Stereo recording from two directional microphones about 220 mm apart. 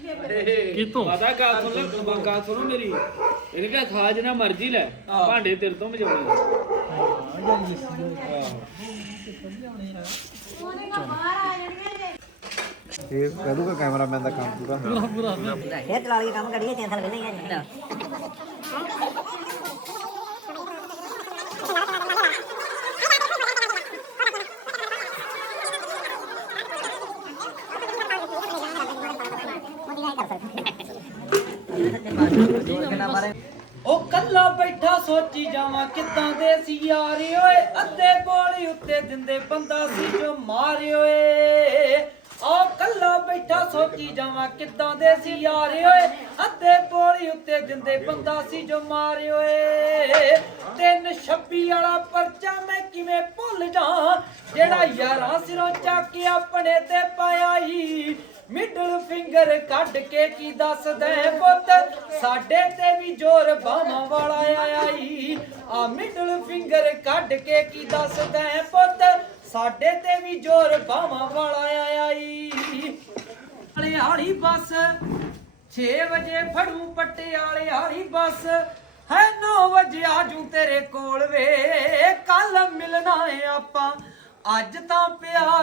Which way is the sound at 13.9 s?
30° left (ahead or behind).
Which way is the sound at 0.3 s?
45° right (ahead or behind).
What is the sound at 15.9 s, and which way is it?
A woman's voice, 10° left (ahead or behind).